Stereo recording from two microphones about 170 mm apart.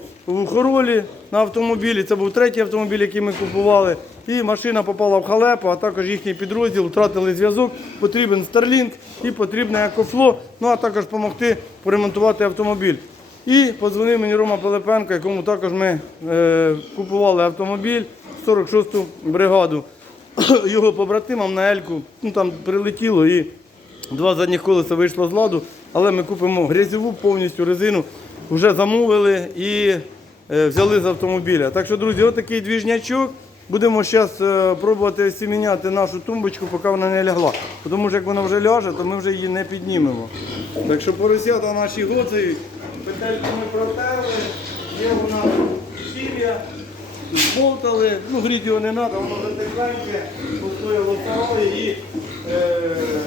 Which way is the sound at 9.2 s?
10° left (ahead or behind).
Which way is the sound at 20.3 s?
25° left (ahead or behind).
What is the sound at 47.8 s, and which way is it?
Speech, 70° left (ahead or behind).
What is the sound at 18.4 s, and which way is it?
A man's voice, 15° left (ahead or behind).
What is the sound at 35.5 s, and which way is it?
A man's voice, 20° left (ahead or behind).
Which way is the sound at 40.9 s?
40° left (ahead or behind).